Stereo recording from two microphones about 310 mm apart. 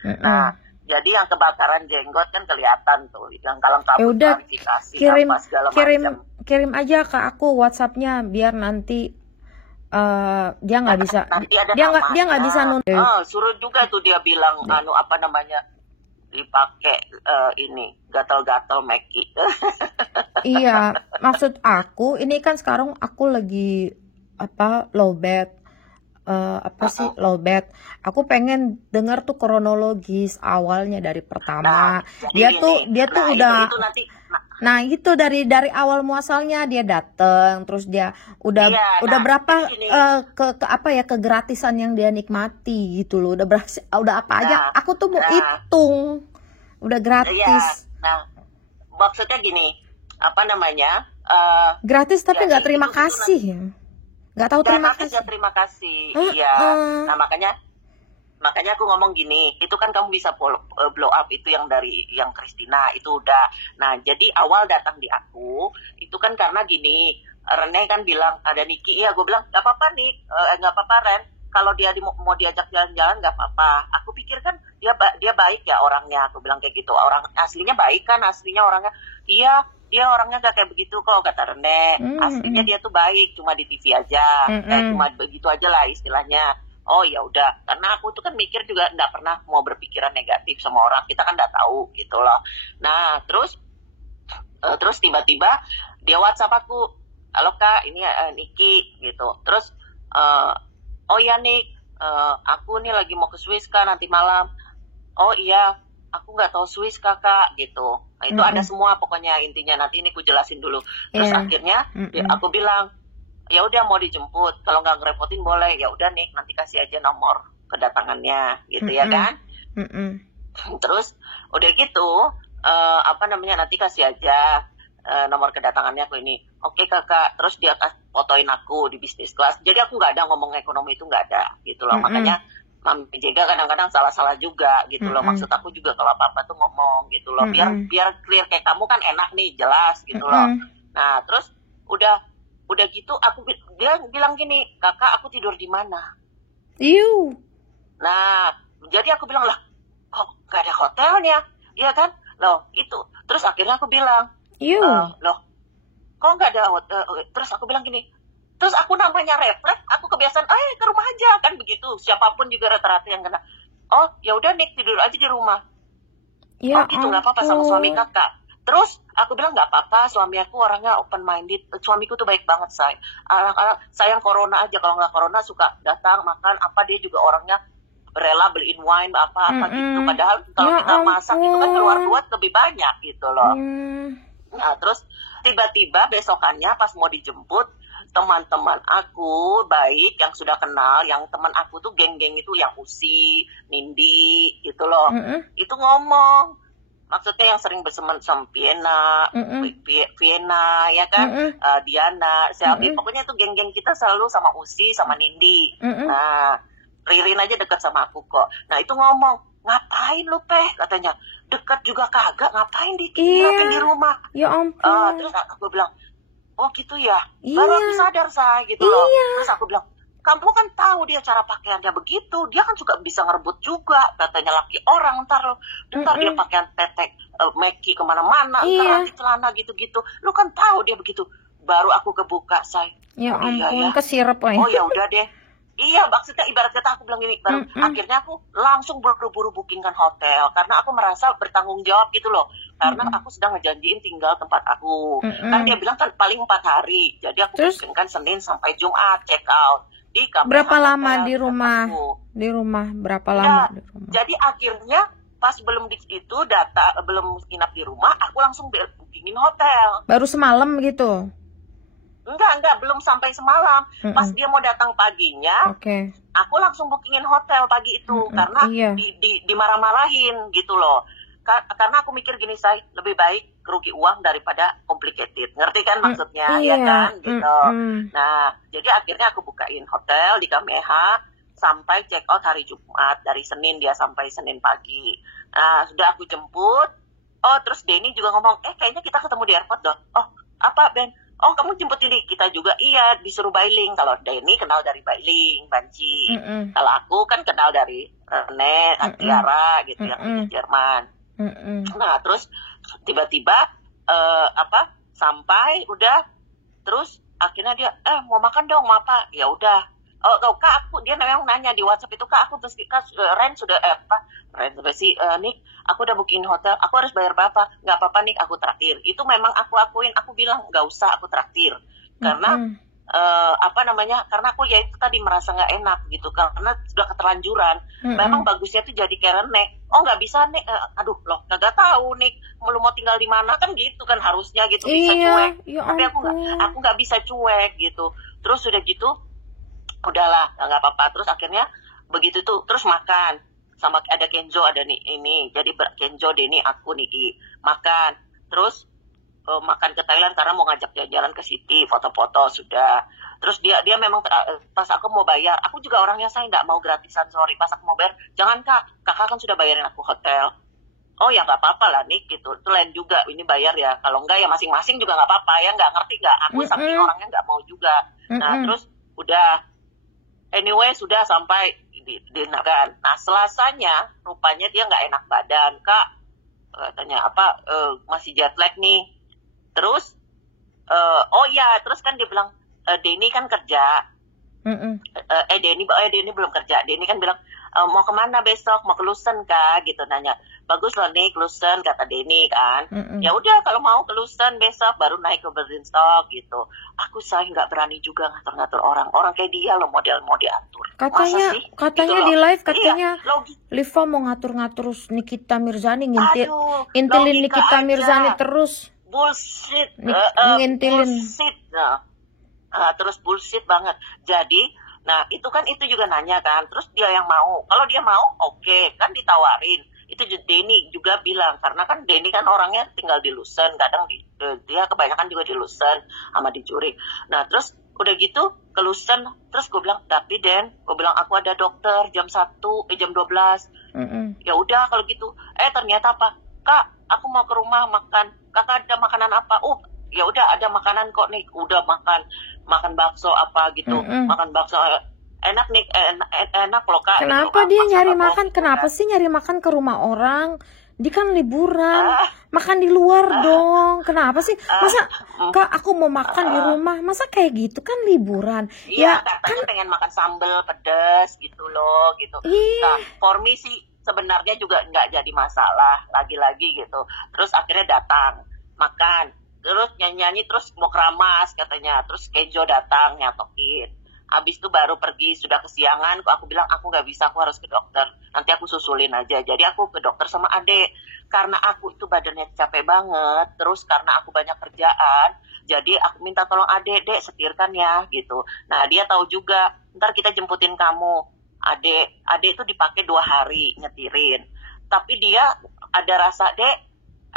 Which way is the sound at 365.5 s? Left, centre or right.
Centre.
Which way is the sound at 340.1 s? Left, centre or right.
Centre.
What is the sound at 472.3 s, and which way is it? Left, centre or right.
Speech, centre.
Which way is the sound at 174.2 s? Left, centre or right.
Centre.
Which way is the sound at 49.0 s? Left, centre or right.
Right.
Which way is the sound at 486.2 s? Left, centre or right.
Centre.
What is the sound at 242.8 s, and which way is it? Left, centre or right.
Speech, centre.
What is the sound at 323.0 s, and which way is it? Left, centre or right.
Speech, centre.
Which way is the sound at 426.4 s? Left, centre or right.
Centre.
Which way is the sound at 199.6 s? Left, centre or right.
Centre.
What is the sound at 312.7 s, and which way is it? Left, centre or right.
Speech, centre.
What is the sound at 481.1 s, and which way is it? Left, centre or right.
Speech, centre.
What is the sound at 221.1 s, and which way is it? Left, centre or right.
A woman's voice, centre.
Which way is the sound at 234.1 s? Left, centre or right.
Centre.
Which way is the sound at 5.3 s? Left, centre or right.
Centre.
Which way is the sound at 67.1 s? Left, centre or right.
Centre.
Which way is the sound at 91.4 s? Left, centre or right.
Centre.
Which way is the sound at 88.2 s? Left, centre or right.
Centre.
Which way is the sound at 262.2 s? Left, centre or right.
Centre.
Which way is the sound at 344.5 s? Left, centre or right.
Centre.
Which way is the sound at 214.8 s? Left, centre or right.
Centre.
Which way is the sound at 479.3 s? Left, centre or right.
Centre.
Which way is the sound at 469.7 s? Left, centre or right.
Centre.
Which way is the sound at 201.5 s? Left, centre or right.
Centre.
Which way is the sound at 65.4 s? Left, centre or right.
Right.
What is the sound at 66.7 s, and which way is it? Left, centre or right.
A man's voice, right.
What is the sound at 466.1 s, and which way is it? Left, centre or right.
Speech, centre.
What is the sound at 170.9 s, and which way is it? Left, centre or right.
Speech, right.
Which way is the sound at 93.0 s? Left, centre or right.
Centre.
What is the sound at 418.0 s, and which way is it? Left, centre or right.
Speech, right.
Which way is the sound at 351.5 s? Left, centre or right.
Right.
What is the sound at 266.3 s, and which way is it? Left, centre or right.
Speech, centre.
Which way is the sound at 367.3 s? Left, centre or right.
Right.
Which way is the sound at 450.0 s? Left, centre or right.
Centre.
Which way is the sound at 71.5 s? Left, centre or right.
Centre.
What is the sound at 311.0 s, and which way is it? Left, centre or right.
Speech, centre.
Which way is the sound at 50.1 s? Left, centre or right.
Centre.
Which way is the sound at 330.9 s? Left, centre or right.
Centre.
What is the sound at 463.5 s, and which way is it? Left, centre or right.
A woman's voice, centre.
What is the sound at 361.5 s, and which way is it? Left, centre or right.
Speech, centre.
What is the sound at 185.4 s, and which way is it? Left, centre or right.
Speech, centre.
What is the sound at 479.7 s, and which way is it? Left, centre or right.
Speech, centre.